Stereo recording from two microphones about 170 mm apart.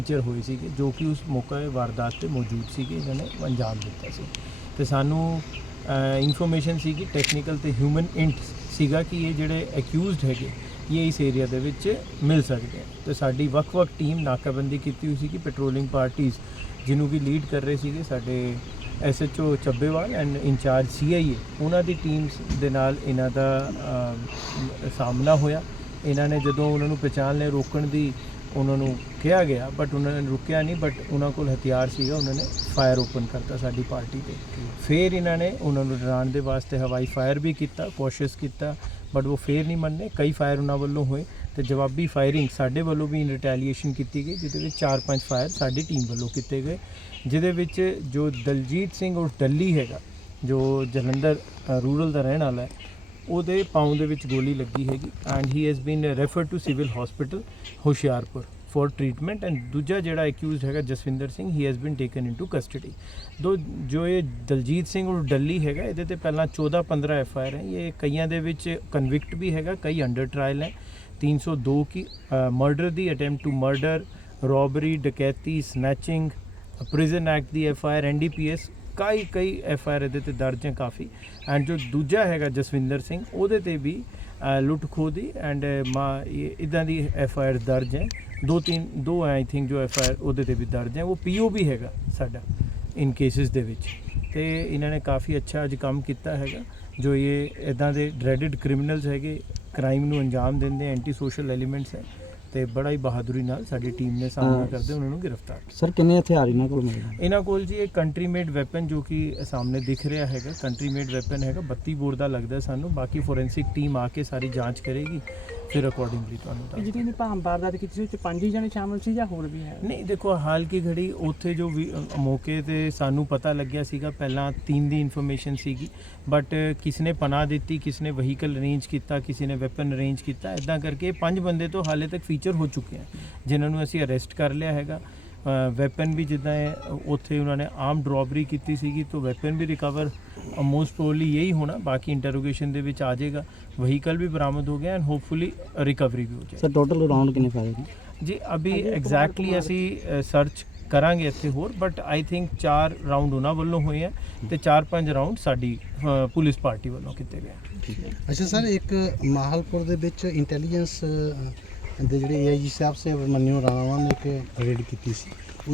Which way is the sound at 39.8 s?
10° right (ahead or behind).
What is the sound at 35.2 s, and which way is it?
Speech, 20° right (ahead or behind).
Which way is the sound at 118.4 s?
25° left (ahead or behind).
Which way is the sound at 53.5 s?
15° right (ahead or behind).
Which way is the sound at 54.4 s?
30° right (ahead or behind).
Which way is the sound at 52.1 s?
25° right (ahead or behind).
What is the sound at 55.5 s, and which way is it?
Speech, 5° right (ahead or behind).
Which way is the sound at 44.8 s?
20° right (ahead or behind).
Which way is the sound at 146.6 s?
35° left (ahead or behind).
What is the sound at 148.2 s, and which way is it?
Speech, 10° right (ahead or behind).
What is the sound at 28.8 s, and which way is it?
Speech, 15° right (ahead or behind).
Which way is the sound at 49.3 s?
10° right (ahead or behind).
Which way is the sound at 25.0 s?
20° right (ahead or behind).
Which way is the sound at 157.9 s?
70° left (ahead or behind).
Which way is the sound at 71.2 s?
5° right (ahead or behind).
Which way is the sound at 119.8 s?
15° right (ahead or behind).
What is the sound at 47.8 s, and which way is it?
Speech, 15° right (ahead or behind).